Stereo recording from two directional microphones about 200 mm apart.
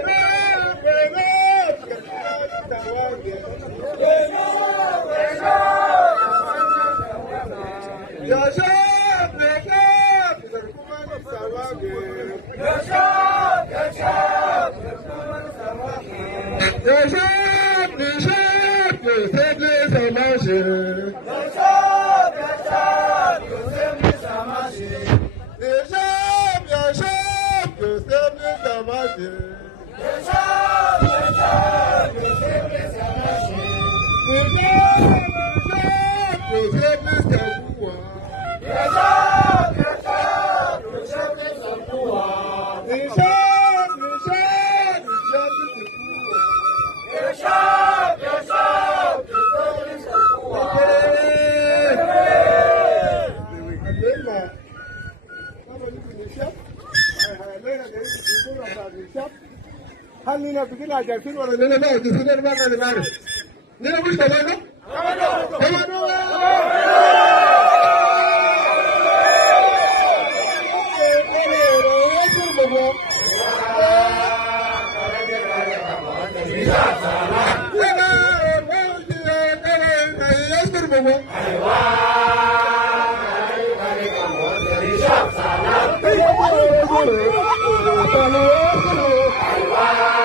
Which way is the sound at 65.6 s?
55° left (ahead or behind).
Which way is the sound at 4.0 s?
35° left (ahead or behind).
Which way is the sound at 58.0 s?
15° right (ahead or behind).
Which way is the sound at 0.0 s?
55° left (ahead or behind).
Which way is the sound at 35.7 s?
55° left (ahead or behind).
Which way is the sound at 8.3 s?
55° left (ahead or behind).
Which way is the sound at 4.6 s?
20° left (ahead or behind).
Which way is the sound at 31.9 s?
50° left (ahead or behind).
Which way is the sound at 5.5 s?
10° right (ahead or behind).